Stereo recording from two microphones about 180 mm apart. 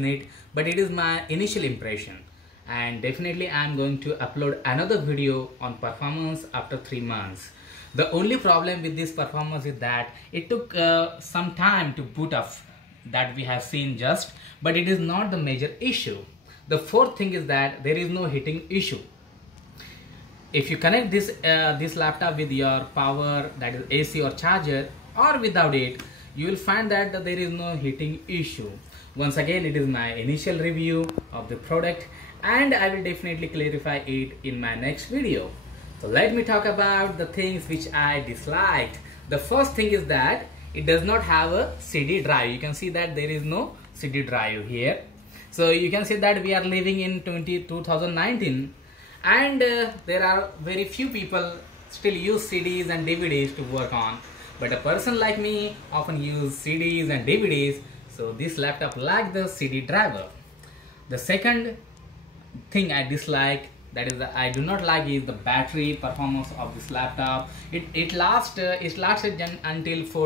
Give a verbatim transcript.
it, but it is my initial impression, and definitely I am going to upload another video on performance after three months. The only problem with this performance is that it took uh, some time to boot up, that we have seen just, but it is not the major issue. The fourth thing is that there is no heating issue. If you connect this uh, this laptop with your power, that is A C or charger, or without it, you will find that there is no heating issue. Once again, it is my initial review of the product, and I will definitely clarify it in my next video. So let me talk about the things which I disliked. The first thing is that it does not have a C D drive. You can see that there is no C D drive here. So you can see that we are living in two thousand nineteen, and uh, there are very few people still use C Ds and D V Ds to work on. But a person like me often use C Ds and D V Ds, so this laptop lacks the C D driver. The second thing I dislike, that is that I do not like, is the battery performance of this laptop. It it lasts uh, it lasted until four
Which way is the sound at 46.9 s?
55° left (ahead or behind).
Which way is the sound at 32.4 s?
55° left (ahead or behind).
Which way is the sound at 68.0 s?
60° left (ahead or behind).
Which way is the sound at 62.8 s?
65° left (ahead or behind).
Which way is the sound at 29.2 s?
60° left (ahead or behind).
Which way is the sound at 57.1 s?
60° left (ahead or behind).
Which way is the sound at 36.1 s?
55° left (ahead or behind).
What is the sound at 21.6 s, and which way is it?
Speech, 60° left (ahead or behind).